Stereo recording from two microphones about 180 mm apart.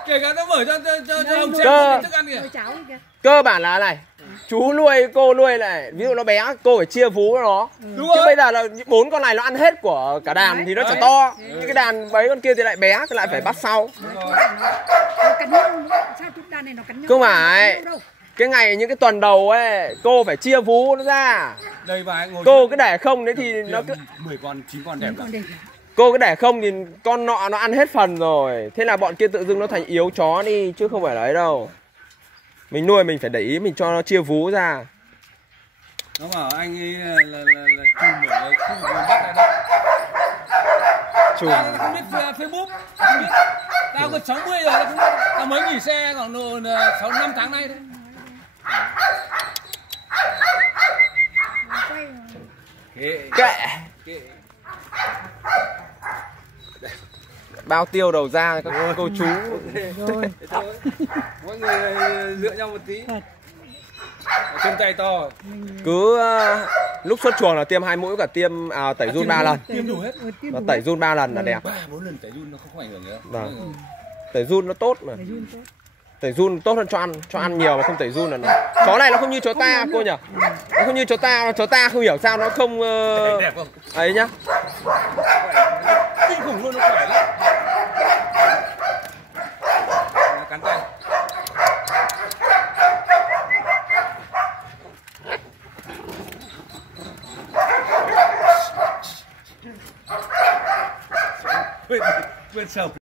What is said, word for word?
Kể cả nó mở cho cho cho ông xem thức ăn kìa. Cơ bản là này, chú nuôi, cô nuôi này, ví dụ nó bé, cô phải chia vú cho nó. Ừ. Chứ rồi. Bây giờ là bốn con này nó ăn hết của cả đàn đấy, thì nó chả to. Ừ. Những cái đàn mấy con kia thì lại bé, thì lại phải bắt sau. Không phải. Cái ngày những cái tuần đầu ấy, cô phải chia vú nó ra. Đây bà ngồi cô cứ để không đấy thì nó cứ mười con, chín con đẹp lắm. Cô cứ để không thì con nọ nó ăn hết phần rồi. Thế là bọn kia tự dưng nó thành yếu chó đi, chứ không phải là ấy đâu. Mình nuôi mình phải để ý, mình cho nó chia vú ra. Nó bảo anh ấy là là là, là chùm ở đấy, không có bắt lại đâu. Chùm. Tao không biết Facebook, không biết. Tao gần sáu mươi rồi, tao không biết. Tao mới nghỉ xe khoảng độ sáu năm tháng nay thôi. Kệ. Kệ. Bao tiêu đầu ra các cô chú. Rồi. Mỗi người lựa nhau một tí. Chân tay to. Cứ uh, lúc xuất chuồng là tiêm hai mũi cả tiêm à, tẩy run ba lần. Tiêm đủ hết. Và tẩy run ba lần là đẹp. ba bốn lần tẩy run nó không ảnh hưởng nữa. Vâng. Tẩy run nó tốt mà. Tẩy run tốt hơn cho ăn, cho ăn nhiều mà không tẩy run là nó. Chó này nó không như chó ta cô nhỉ? Nó không như chó ta, chó ta không hiểu sao nó không uh... đẹp không? Ấy nhá. Kinh khủng luôn, nó khỏe lắm. Nó cắn tay. Quên quên sầu.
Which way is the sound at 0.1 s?
35° right (ahead or behind).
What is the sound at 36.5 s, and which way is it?
Whistling, 45° right (ahead or behind).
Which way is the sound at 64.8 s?
35° right (ahead or behind).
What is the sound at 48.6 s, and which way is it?
Dog, 10° left (ahead or behind).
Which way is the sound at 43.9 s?
40° right (ahead or behind).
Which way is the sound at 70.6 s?
10° left (ahead or behind).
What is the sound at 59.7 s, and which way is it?
Speech, 15° right (ahead or behind).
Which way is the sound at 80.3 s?
55° left (ahead or behind).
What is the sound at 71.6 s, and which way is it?
Speech, 30° right (ahead or behind).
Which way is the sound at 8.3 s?
Centre (ahead or behind).